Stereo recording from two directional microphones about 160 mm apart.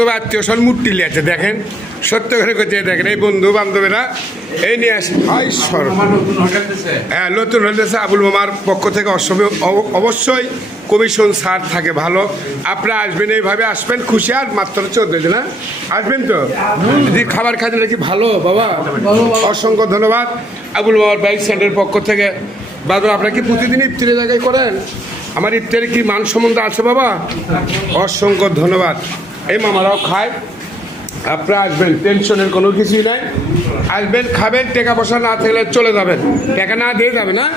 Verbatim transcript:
আত্মীয় সব মুট্টিলি আছে দেখেন, সত্য করে করতে দেখেন এই বন্ধু বান্ধবেরা এই নিয়ে আসে। হ্যাঁ নতুন হতেছে আবুল মামার পক্ষ থেকে অবশ্যই কমিশন ছাড় থাকে ভালো। আপনারা আসবেন, এইভাবে আসবেন খুশি। আর মাত্র চোদ্দ জন না আসবেন তো, যদি খাবার খাইতে নাকি ভালো বাবা। অসংখ্য ধন্যবাদ আবুল মামার বাইক সেন্টারের পক্ষ থেকে। বাবা আপনারা কি প্রতিদিন ইফতারের জায়গায় করেন? আমার ইফতারে কি মান সম্বন্ধ আছে বাবা? অসংখ্য ধন্যবাদ। এই মামারাও খায়, আপনারা আসবেন, টেনশনের কোনো কিছুই নাই। আসবেন, খাবেন, টাকা পয়সা না থাকলে চলে যাবেন, টাকা না দিয়ে যাবে না।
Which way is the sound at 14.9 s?
25° right (ahead or behind).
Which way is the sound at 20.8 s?
Centre (ahead or behind).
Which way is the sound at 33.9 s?
10° left (ahead or behind).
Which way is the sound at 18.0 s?
35° right (ahead or behind).